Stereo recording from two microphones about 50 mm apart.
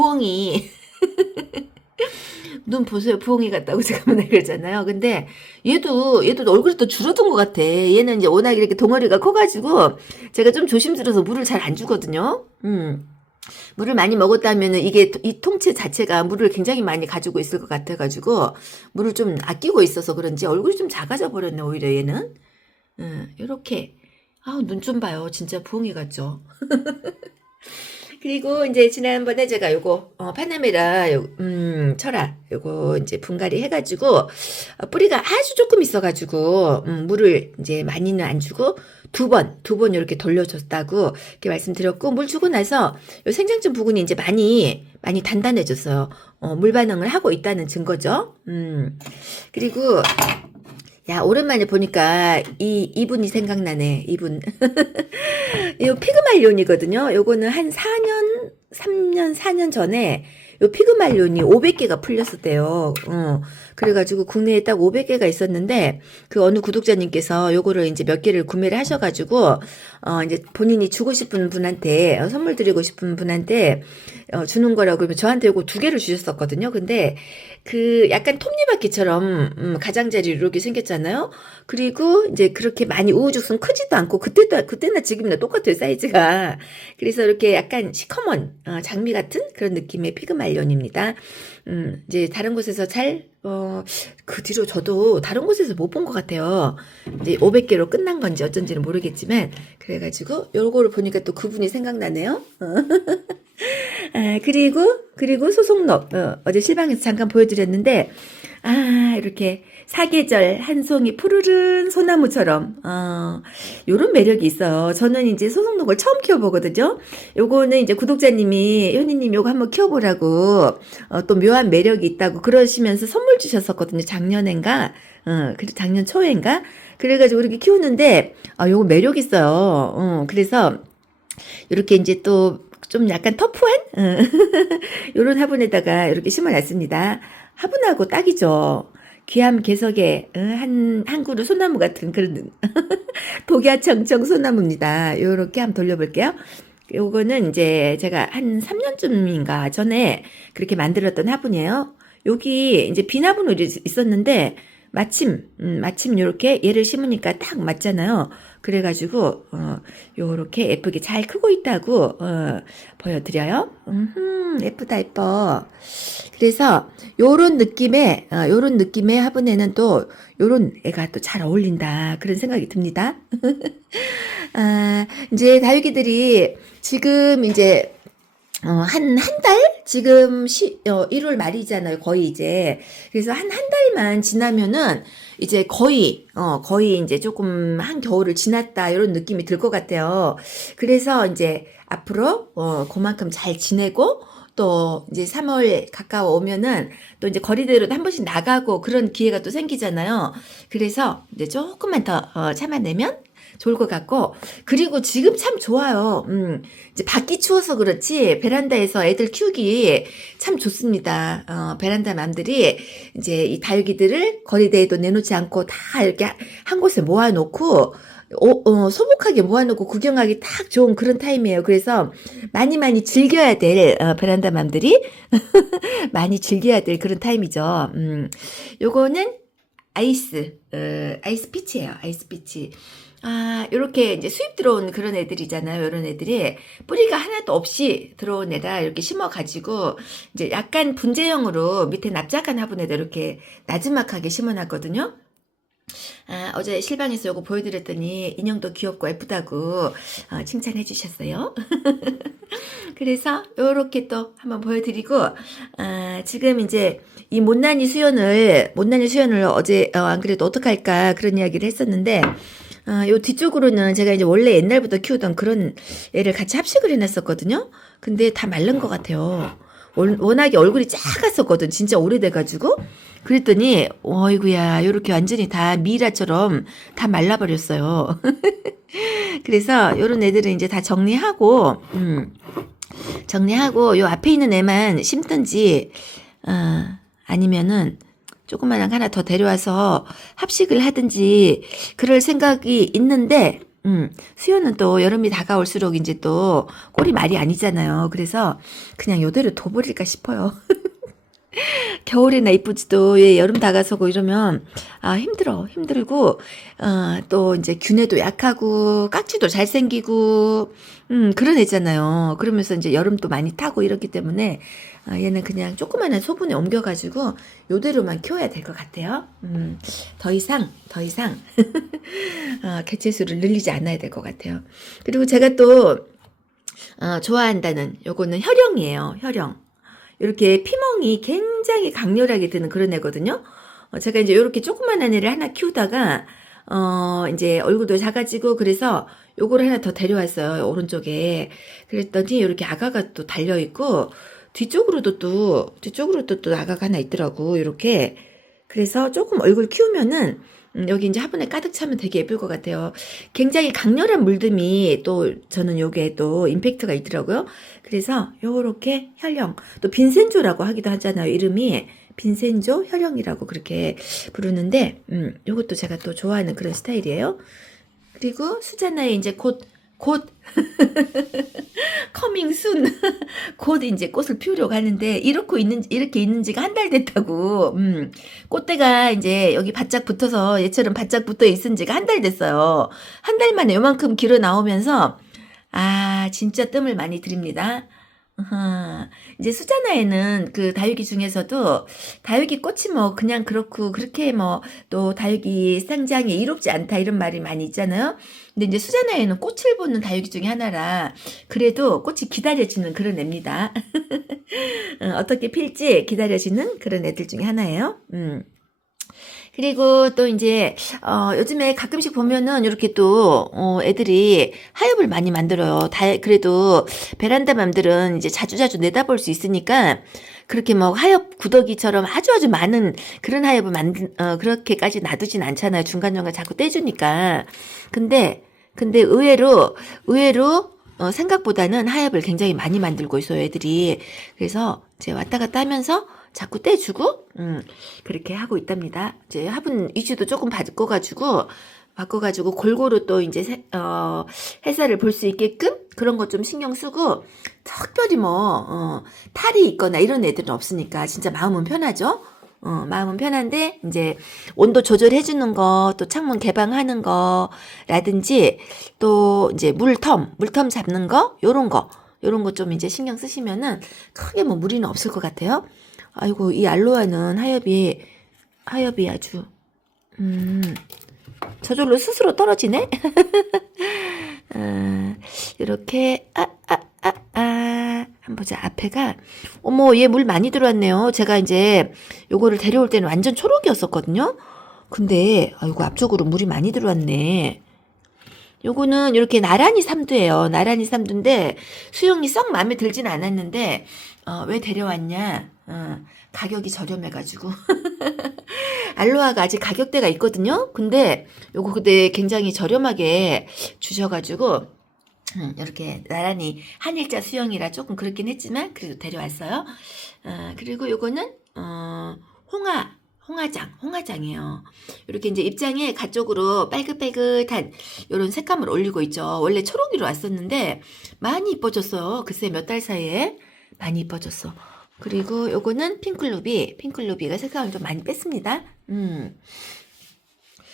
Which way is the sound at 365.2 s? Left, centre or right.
Right.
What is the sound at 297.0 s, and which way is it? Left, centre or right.
Speech, right.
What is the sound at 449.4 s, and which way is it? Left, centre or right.
A woman's voice, right.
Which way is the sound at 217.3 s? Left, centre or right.
Right.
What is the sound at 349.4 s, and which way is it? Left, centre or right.
Speech, right.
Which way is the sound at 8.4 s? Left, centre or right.
Right.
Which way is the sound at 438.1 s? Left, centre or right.
Right.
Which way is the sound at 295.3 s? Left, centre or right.
Centre.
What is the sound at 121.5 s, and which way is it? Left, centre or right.
A woman's voice, right.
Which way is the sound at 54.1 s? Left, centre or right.
Right.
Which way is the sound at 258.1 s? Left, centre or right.
Centre.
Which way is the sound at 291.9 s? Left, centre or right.
Centre.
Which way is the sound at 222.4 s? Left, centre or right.
Right.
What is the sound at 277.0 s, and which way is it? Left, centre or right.
Speech, centre.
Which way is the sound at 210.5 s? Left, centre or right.
Right.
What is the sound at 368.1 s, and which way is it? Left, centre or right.
Speech, right.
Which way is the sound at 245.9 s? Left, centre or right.
Centre.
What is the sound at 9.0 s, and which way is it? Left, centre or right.
A woman's voice, right.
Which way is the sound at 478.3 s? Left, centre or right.
Right.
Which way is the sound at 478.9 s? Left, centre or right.
Centre.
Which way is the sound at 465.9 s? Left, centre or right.
Right.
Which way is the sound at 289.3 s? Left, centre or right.
Centre.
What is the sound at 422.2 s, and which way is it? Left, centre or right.
Speech, right.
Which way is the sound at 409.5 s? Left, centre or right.
Right.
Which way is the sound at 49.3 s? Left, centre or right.
Right.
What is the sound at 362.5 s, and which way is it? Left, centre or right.
Speech, right.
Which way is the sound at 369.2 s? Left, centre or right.
Right.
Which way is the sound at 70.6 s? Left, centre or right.
Right.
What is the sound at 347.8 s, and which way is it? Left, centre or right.
Speech, right.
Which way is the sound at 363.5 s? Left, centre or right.
Right.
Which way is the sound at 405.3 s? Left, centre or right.
Right.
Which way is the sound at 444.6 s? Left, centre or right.
Left.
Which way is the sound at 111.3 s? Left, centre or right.
Right.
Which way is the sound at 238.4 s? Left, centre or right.
Centre.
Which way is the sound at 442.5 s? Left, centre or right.
Centre.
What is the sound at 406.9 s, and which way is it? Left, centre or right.
Speech, right.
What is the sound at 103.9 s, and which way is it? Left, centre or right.
A woman's voice, right.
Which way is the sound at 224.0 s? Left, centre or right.
Left.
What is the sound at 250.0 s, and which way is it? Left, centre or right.
Speech, right.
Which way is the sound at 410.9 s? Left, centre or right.
Right.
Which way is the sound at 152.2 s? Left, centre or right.
Right.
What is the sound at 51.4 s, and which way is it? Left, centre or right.
Speech, right.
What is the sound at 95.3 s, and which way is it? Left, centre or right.
Speech, right.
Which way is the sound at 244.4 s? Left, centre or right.
Right.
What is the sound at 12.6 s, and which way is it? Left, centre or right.
A woman's voice, right.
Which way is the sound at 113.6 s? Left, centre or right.
Right.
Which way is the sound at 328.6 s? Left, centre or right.
Right.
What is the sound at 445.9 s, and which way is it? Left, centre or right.
Speech, right.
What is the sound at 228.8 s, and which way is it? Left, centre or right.
Speech, centre.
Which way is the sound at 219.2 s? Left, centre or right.
Right.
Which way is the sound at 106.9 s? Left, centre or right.
Centre.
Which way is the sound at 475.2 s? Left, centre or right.
Centre.